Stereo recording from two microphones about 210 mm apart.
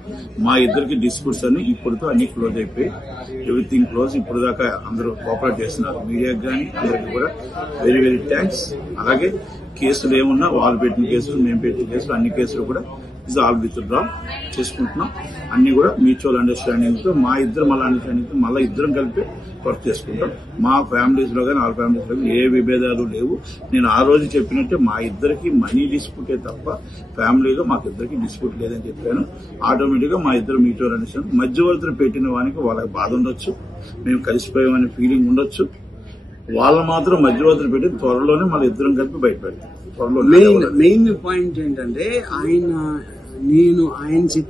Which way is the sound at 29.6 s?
Centre (ahead or behind).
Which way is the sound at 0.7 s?
Centre (ahead or behind).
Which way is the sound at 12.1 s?
Centre (ahead or behind).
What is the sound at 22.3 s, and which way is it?
A man's voice, centre (ahead or behind).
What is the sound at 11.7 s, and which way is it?
Speech, 20° left (ahead or behind).